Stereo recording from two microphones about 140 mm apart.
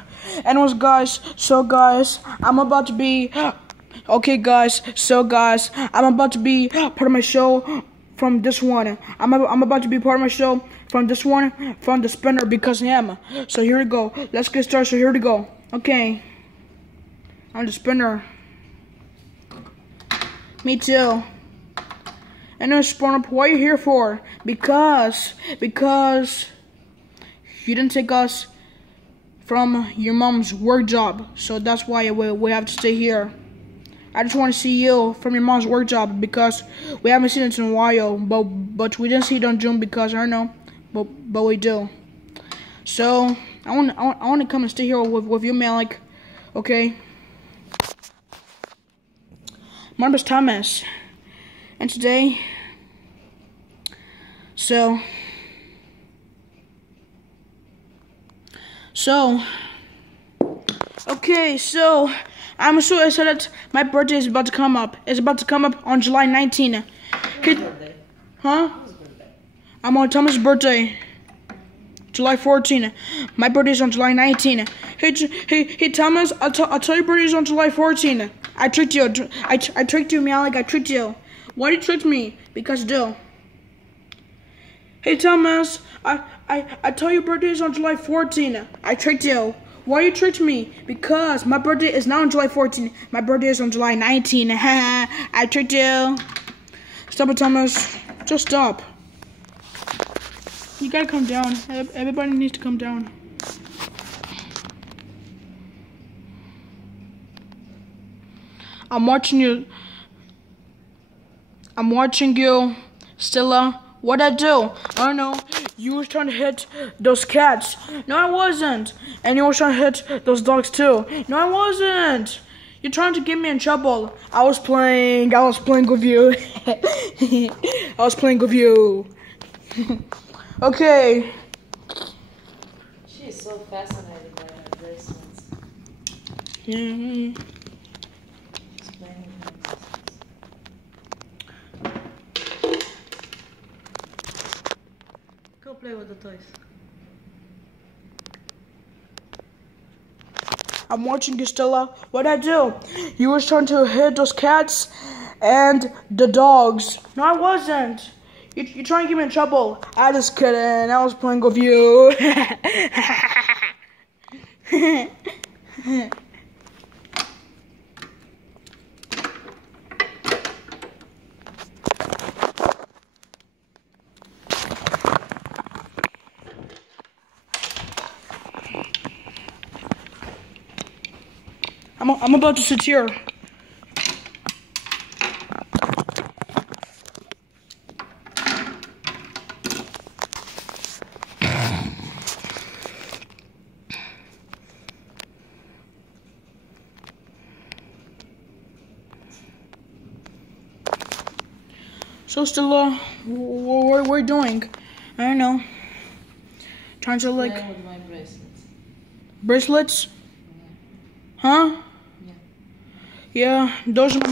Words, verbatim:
Anyways, guys, so guys, I'm about to be, okay guys, so guys, I'm about to be part of my show from this one. I'm, I'm about to be part of my show from this one, from the spinner, because I am. So here we go, let's get started, so here we go. Okay, I'm the spinner. Me too. And then spawn up, what are you here for? Because, because you didn't take us from your mom's work job, so that's why we, we have to stay here. I just want to see you from your mom's work job because we haven't seen it in a while, but but we didn't see it on June because I don't know, but but we do. So I want I want, I want to come and stay here with with you, man. Like, okay. My name is Thomas, and today, so. So, okay, so, I'm so excited my birthday is about to come up. It's about to come up on July nineteenth. Birthday. Huh? Birthday? I'm on Thomas' birthday. July fourteenth. My birthday is on July nineteenth. Hey, hey, hey, Thomas, I'll, t I'll tell your birthday is on July fourteenth. I tricked you. I, I tricked you, Malik. I tricked you. Why did you trick me? Because do. Hey, Thomas, I, I, I tell your birthday is on July fourteenth. I tricked you. Why you tricked me? Because my birthday is not on July fourteenth. My birthday is on July nineteenth. I tricked you. Stop it, Thomas. Just stop. You gotta come down. Everybody needs to come down. I'm watching you. I'm watching you, Stella. What'd I do? I don't know. You were trying to hit those cats. No, I wasn't. And you were trying to hit those dogs too. No, I wasn't. You're trying to get me in trouble. I was playing. I was playing with you. I was playing with you. Okay. She is so fascinated by her bracelets. Mm-hmm. Go play with the toys. I'm watching you, Stella. What'd I do? You were trying to hit those cats and the dogs. No, I wasn't. You, you're trying to get me in trouble. I just kidding. I was playing with you. I'm, I'm about to sit here. So Stella, what we're doing? I don't know. Trying to like with my bracelets. Bracelets? Yeah. Huh? Yeah. Yeah, those are my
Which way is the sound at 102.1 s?
5° left (ahead or behind).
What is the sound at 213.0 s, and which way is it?
Speech, 20° left (ahead or behind).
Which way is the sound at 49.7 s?
40° right (ahead or behind).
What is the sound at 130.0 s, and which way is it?
Speech, 10° left (ahead or behind).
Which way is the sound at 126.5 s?
10° left (ahead or behind).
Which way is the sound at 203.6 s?
50° left (ahead or behind).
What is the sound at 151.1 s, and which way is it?
Speech, 15° right (ahead or behind).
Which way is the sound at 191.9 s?
20° left (ahead or behind).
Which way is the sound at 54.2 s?
30° right (ahead or behind).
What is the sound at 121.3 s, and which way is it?
Speech, 15° left (ahead or behind).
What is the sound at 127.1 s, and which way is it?
Speech, 45° left (ahead or behind).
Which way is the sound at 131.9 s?
30° left (ahead or behind).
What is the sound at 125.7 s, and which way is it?
Speech, 30° right (ahead or behind).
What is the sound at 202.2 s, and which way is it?
A woman's voice, 25° left (ahead or behind).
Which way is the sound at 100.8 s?
10° right (ahead or behind).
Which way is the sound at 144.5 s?
20° right (ahead or behind).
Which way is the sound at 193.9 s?
10° left (ahead or behind).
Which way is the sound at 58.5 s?
40° right (ahead or behind).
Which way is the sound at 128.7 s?
10° left (ahead or behind).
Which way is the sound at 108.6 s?
10° right (ahead or behind).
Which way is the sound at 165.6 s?
30° left (ahead or behind).